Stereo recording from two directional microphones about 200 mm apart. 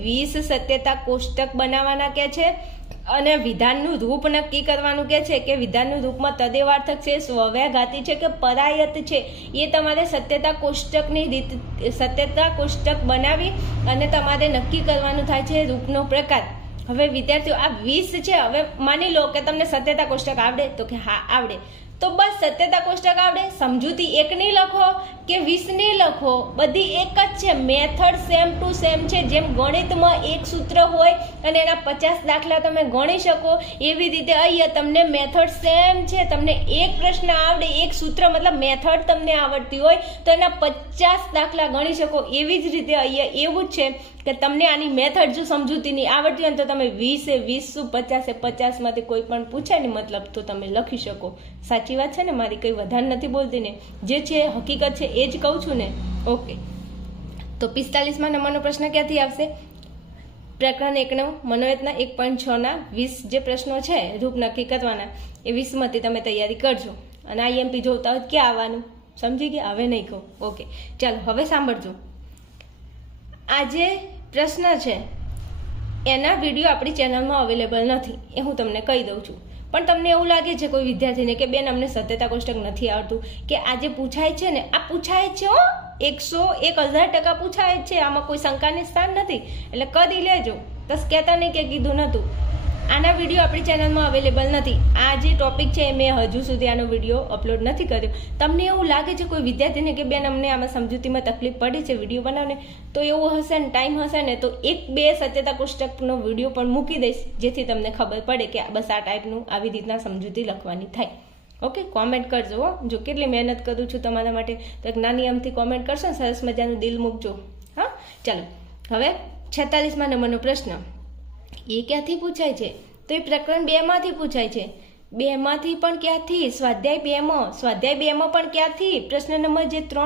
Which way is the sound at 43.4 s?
35° right (ahead or behind).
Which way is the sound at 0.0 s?
40° right (ahead or behind).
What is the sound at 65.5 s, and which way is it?
A woman's voice, 35° right (ahead or behind).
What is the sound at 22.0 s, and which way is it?
A woman's voice, 35° right (ahead or behind).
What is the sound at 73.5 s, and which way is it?
A woman's voice, 40° right (ahead or behind).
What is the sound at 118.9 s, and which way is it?
A woman's voice, 40° right (ahead or behind).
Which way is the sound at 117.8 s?
40° right (ahead or behind).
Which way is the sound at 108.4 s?
35° right (ahead or behind).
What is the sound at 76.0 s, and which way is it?
A woman's voice, 40° right (ahead or behind).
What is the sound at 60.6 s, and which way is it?
A woman's voice, 40° right (ahead or behind).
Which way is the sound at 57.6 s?
40° right (ahead or behind).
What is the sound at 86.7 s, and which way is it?
A woman's voice, 40° right (ahead or behind).